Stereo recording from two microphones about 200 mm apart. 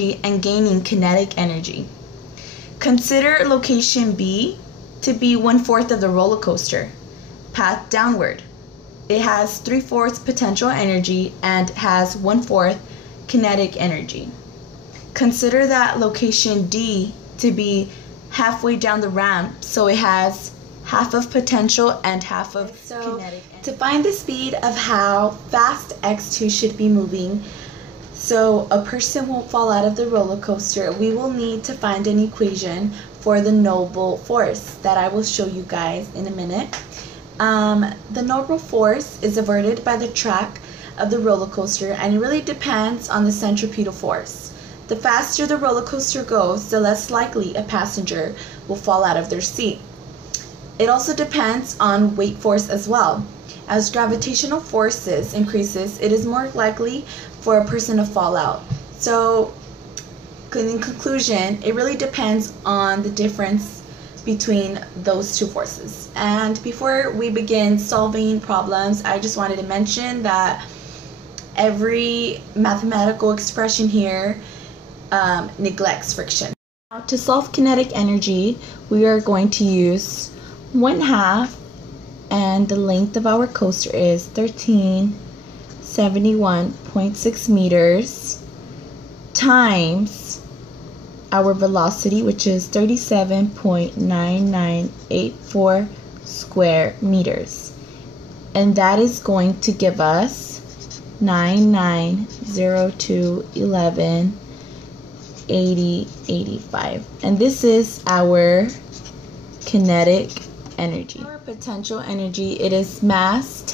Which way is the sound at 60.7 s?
10° right (ahead or behind).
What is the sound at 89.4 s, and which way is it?
A woman's voice, 30° right (ahead or behind).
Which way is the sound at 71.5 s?
10° right (ahead or behind).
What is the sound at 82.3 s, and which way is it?
A woman's voice, 30° right (ahead or behind).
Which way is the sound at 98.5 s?
30° right (ahead or behind).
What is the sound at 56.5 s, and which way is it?
Speech, 10° right (ahead or behind).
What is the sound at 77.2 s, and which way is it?
A woman's voice, 25° right (ahead or behind).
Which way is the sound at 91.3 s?
25° right (ahead or behind).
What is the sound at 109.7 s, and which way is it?
Speech, 30° right (ahead or behind).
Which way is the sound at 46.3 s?
10° right (ahead or behind).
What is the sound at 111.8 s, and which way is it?
Speech, 25° right (ahead or behind).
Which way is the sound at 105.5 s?
30° right (ahead or behind).